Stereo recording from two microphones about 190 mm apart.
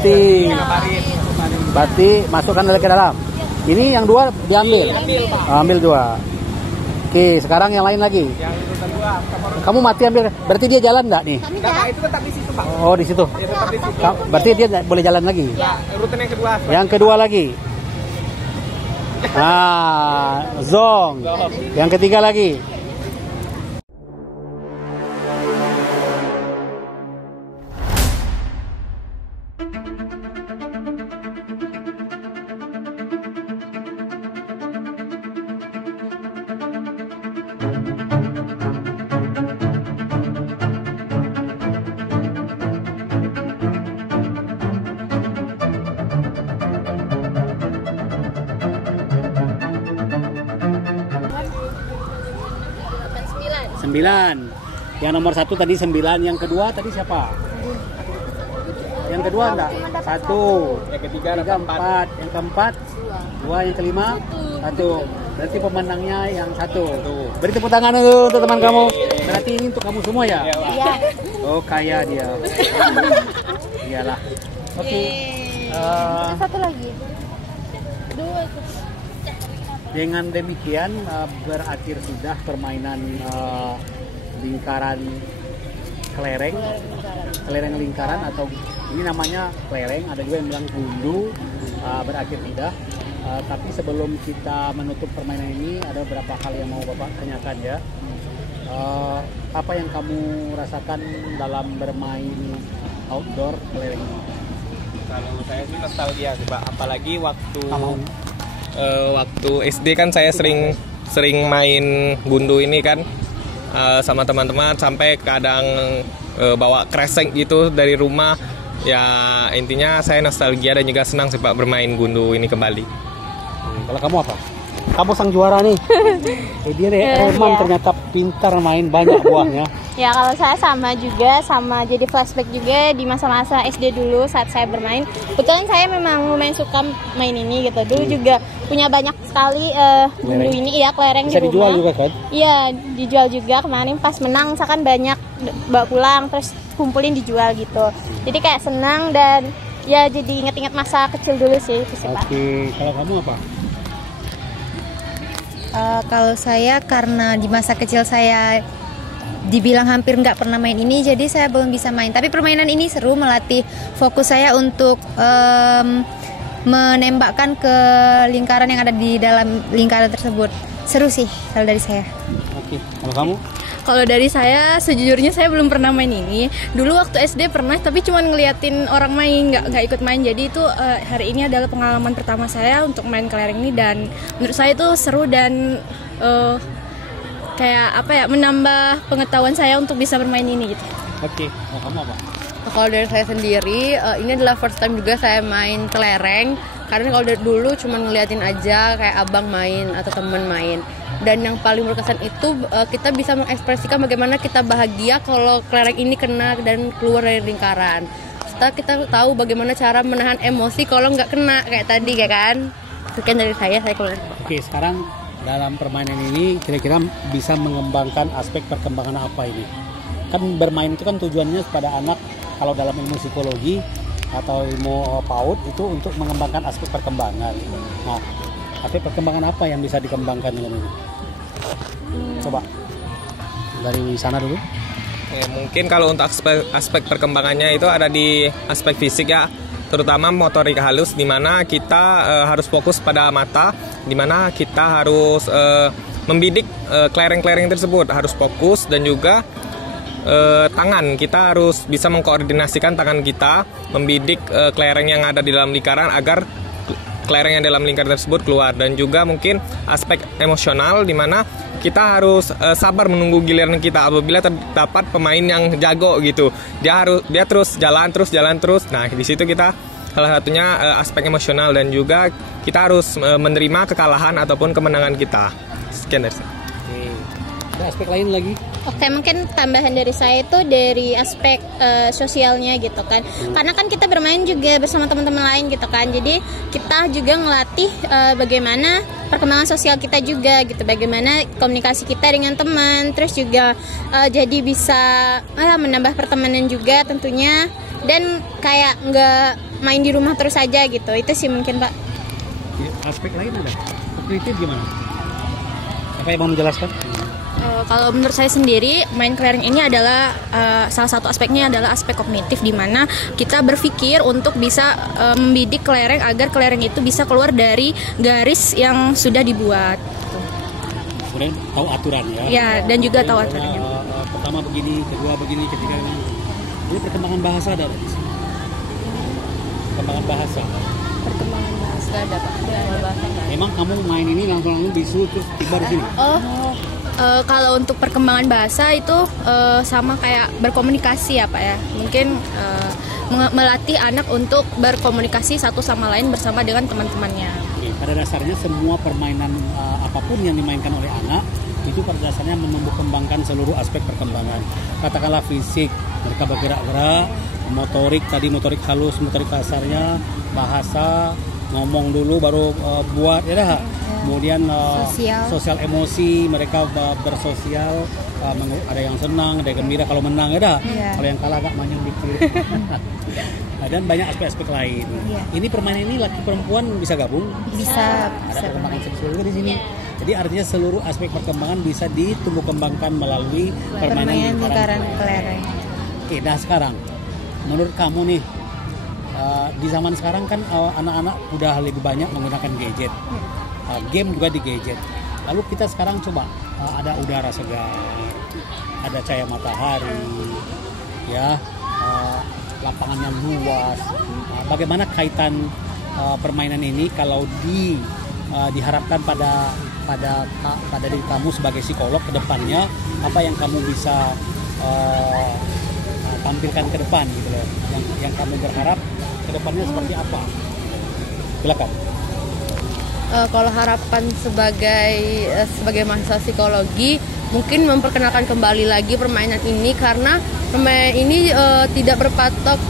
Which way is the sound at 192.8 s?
45° left (ahead or behind).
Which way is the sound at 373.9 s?
60° left (ahead or behind).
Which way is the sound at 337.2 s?
55° left (ahead or behind).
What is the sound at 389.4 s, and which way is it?
Speech, 65° left (ahead or behind).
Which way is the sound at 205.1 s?
60° left (ahead or behind).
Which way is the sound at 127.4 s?
30° right (ahead or behind).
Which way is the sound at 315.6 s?
50° left (ahead or behind).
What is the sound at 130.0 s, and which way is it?
A woman's voice, 10° right (ahead or behind).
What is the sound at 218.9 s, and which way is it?
Speech, 35° left (ahead or behind).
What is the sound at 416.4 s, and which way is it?
Speech, 55° left (ahead or behind).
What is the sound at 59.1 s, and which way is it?
Speech, 20° right (ahead or behind).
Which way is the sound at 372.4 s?
5° left (ahead or behind).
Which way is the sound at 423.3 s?
45° left (ahead or behind).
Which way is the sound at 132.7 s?
40° right (ahead or behind).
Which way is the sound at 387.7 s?
65° left (ahead or behind).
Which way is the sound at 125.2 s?
10° right (ahead or behind).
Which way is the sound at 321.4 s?
45° left (ahead or behind).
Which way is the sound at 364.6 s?
50° left (ahead or behind).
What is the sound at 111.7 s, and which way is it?
Speech, 55° left (ahead or behind).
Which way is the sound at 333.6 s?
40° left (ahead or behind).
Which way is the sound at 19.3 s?
10° left (ahead or behind).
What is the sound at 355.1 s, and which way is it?
Speech, 55° left (ahead or behind).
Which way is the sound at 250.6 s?
70° left (ahead or behind).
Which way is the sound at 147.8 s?
5° right (ahead or behind).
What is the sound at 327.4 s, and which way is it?
Speech, 55° left (ahead or behind).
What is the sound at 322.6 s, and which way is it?
A woman's voice, 60° left (ahead or behind).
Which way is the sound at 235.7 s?
70° left (ahead or behind).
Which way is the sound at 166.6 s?
85° left.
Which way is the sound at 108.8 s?
50° left (ahead or behind).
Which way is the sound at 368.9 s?
60° left (ahead or behind).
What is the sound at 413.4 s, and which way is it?
Speech, 65° left (ahead or behind).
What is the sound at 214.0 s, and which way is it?
Speech, 40° left (ahead or behind).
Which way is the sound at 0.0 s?
10° left (ahead or behind).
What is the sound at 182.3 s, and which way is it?
A woman's voice, 55° left (ahead or behind).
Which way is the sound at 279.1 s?
60° left (ahead or behind).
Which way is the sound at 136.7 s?
30° right (ahead or behind).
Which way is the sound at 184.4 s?
65° left (ahead or behind).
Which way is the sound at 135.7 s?
45° right (ahead or behind).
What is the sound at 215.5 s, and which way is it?
Speech, 60° left (ahead or behind).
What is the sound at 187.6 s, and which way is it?
A woman's voice, 65° left (ahead or behind).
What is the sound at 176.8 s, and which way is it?
Speech, 60° left (ahead or behind).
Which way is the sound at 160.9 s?
70° left (ahead or behind).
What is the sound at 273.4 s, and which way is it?
Speech, 70° left (ahead or behind).